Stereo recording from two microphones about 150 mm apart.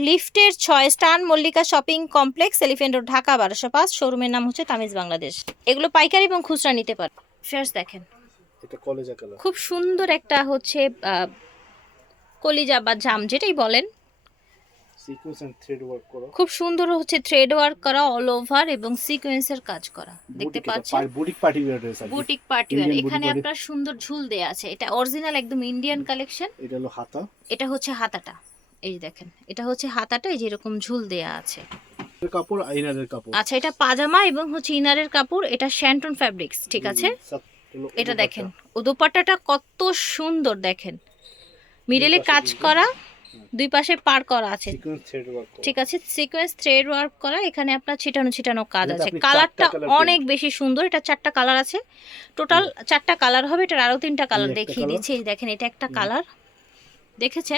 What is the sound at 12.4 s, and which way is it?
Speech, 5° left (ahead or behind).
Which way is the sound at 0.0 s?
Centre (ahead or behind).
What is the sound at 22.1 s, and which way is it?
A woman's voice, 10° left (ahead or behind).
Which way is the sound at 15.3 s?
Centre (ahead or behind).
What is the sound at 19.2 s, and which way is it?
Speech, centre (ahead or behind).